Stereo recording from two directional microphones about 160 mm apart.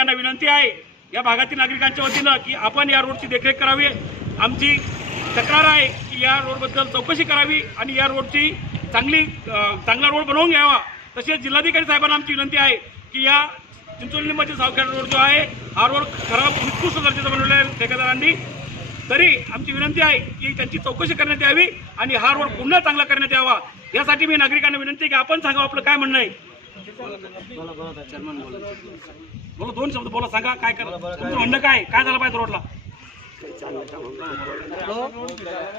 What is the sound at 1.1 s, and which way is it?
A man's voice, 10° right (ahead or behind).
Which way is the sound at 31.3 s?
15° right (ahead or behind).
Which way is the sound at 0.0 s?
10° right (ahead or behind).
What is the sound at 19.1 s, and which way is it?
Speech, 10° right (ahead or behind).